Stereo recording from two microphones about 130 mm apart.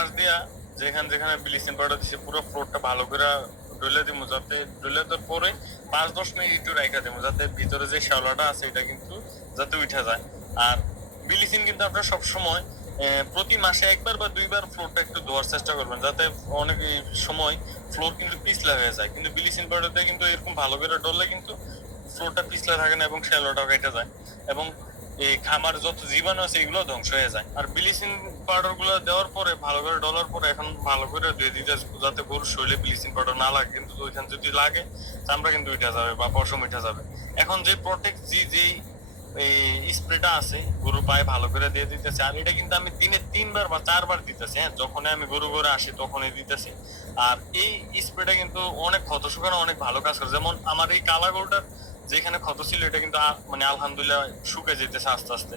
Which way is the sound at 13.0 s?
30° left (ahead or behind).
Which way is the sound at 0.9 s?
30° left (ahead or behind).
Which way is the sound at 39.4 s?
25° left (ahead or behind).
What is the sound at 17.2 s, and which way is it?
A man's voice, 30° left (ahead or behind).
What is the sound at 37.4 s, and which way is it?
Speech, 25° left (ahead or behind).